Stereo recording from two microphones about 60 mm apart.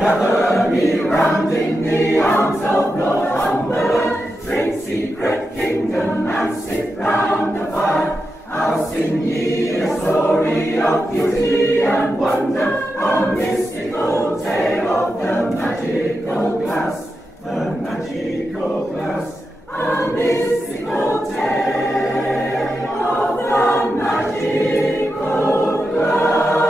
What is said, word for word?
Gather me round in the arms of Lord Cumberland, drink secret kingdom and sit round the fire. I'll sing ye a story of beauty and wonder, a mystical tale of the magical glass, the magical glass, a mystical tale of the magical glass.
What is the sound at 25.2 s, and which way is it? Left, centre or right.
Choir, left.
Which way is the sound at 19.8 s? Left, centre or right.
Left.